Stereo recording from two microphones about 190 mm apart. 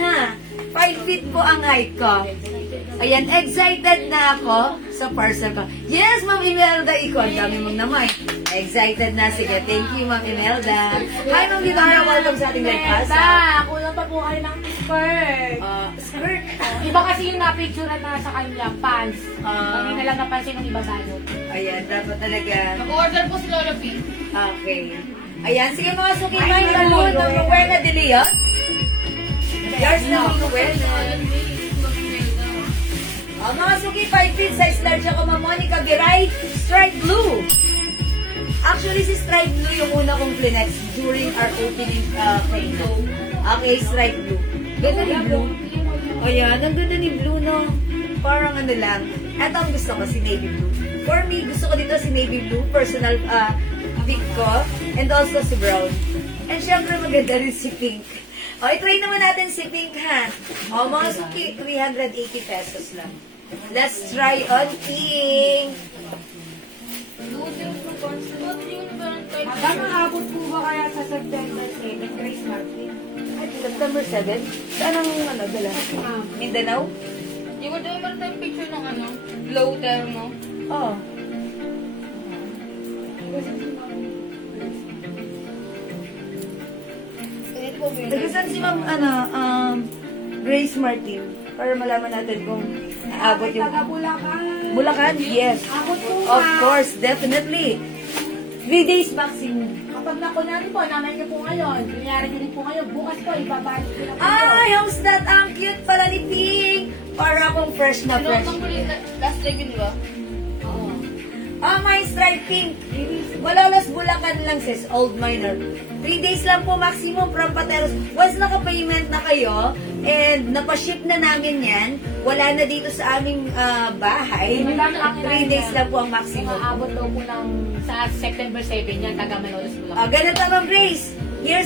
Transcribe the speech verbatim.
Ha, five feet po ang height ko. Ayan, excited na ako sa parcel ko. Yes, Ma'am Imelda Iko. Ang dami mong naman. Excited na. Sige, thank you, Ma'am Imelda. Hi, Ma'am Gitara. Welcome sa ating live class. Kulang pa po kayo ng skirt. Uh, skirt? Iba kasi yung napicturean na sa kanya, pants. Uh, Hindi na lang napansin ng iba balot. Ayan, dapat talaga. Nag-order po si Lolo P. Okay. Ayan, sige mga suki. May balot ng Rowena de Leon. Yours na ng Rowena. Oh, mga suki, five feet, size large ako, Ma'am Monica Giray, stripe blue. Actually, si stripe blue yung una kong flinex during our opening uh, frame. Okay, stripe blue. Ganda ni blue. O yan, ang ganda ni blue, no? Parang ano lang. Eto ang gusto ko, si navy blue. For me, gusto ko dito si navy blue, personal uh, pick ko, and also si brown. And syempre, maganda rin si pink. O, i-try naman natin si pink, ha? O, mga suki, three hundred eighty pesos lang. Let's try on pink. Hanggang maabot po ba kaya sa September seven, Grace Martin? September seven? Saan ang ano, dala? Ah. Mindanao? Di ba doon meron tayong picture ng ano? Bloater mo? Oo. Nagkasan si Ma'am, ano, um, Grace Martin, para malaman natin kung naabot yung... Bulacan. Bulacan? Yes. Abot po, of course, definitely. Three days vaccine. Kapag nakunari po, naman niyo po ngayon. Nangyari niyo rin po ngayon. Bukas po, ibabalik ko na po. Ay, how's that? Ang cute pala ni Pink. Para akong fresh na fresh. Ano itong last day yun ba? Oo. Ah, my stripe Pink. Walalas Bulacan lang, sis. Old Miner. Three days lang po maximum from Pateros. Once naka-payment na kayo, and napaship na namin yan, wala na dito sa aming uh, bahay. Three days lang po ang maximum. Maabot daw po ng sa September seven yan, taga Malolos Bulacan. Ah, ganun pa, Ma'am Grace.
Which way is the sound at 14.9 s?
5° left (ahead or behind).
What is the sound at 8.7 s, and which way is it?
A woman's voice, 20° left (ahead or behind).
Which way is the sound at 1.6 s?
20° left (ahead or behind).